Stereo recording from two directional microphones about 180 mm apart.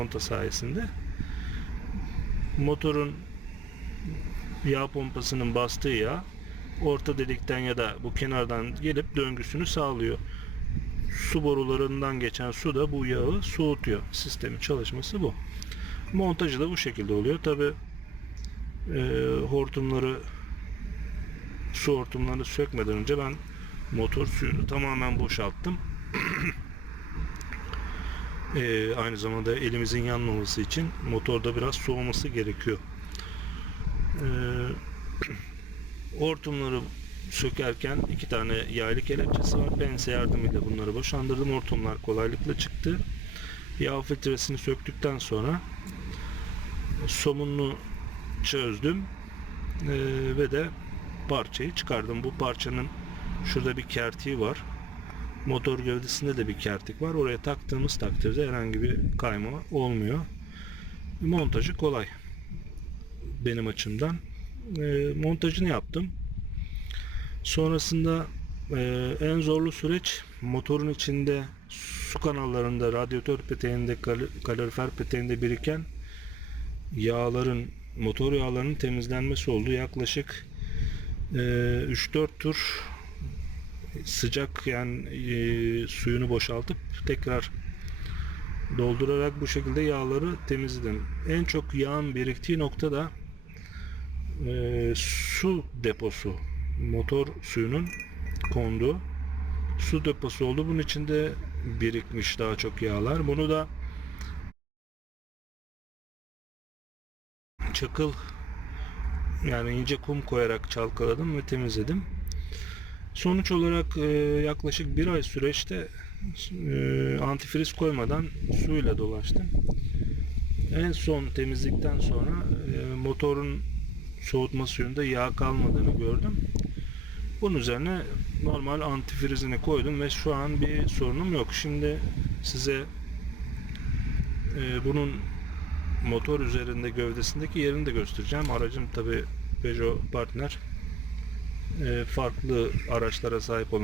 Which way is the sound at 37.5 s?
10° right (ahead or behind).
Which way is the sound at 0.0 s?
5° right (ahead or behind).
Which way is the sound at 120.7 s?
20° left (ahead or behind).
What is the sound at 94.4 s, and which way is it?
Speech, 20° left (ahead or behind).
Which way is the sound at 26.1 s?
Centre (ahead or behind).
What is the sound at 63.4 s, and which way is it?
Speech, centre (ahead or behind).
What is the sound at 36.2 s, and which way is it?
Speech, 5° left (ahead or behind).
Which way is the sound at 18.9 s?
Centre (ahead or behind).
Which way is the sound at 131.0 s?
5° right (ahead or behind).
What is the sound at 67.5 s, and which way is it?
Speech, 5° right (ahead or behind).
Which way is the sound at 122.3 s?
5° left (ahead or behind).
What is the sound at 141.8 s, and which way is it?
Speech, 5° left (ahead or behind).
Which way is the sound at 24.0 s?
5° right (ahead or behind).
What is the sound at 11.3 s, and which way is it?
Speech, 5° right (ahead or behind).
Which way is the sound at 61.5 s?
Centre (ahead or behind).